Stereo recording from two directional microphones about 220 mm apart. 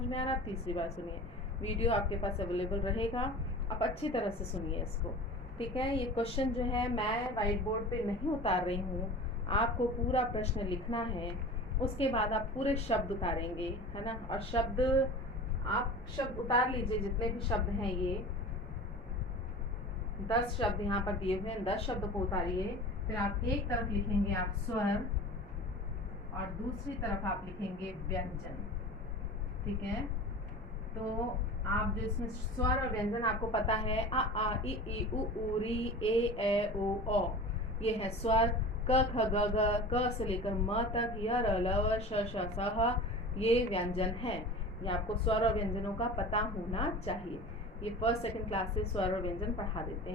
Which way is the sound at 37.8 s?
30° left (ahead or behind).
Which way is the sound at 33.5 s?
25° left (ahead or behind).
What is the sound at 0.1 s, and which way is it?
A woman's voice, 25° left (ahead or behind).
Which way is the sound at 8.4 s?
25° left (ahead or behind).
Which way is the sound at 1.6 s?
25° left (ahead or behind).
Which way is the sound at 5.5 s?
25° left (ahead or behind).